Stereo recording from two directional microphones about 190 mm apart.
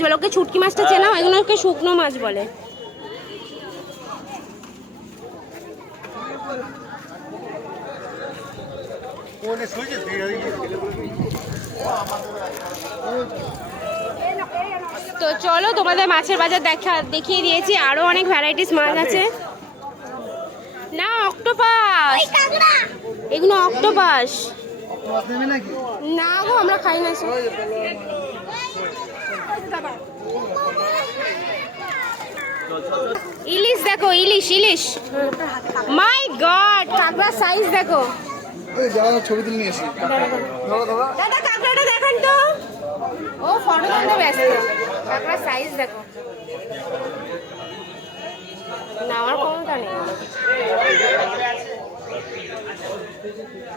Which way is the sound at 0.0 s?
10° right (ahead or behind).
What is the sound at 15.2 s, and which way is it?
Speech, 5° right (ahead or behind).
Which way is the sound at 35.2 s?
20° left (ahead or behind).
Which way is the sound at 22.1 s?
45° right (ahead or behind).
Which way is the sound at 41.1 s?
15° left (ahead or behind).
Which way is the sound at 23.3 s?
5° left (ahead or behind).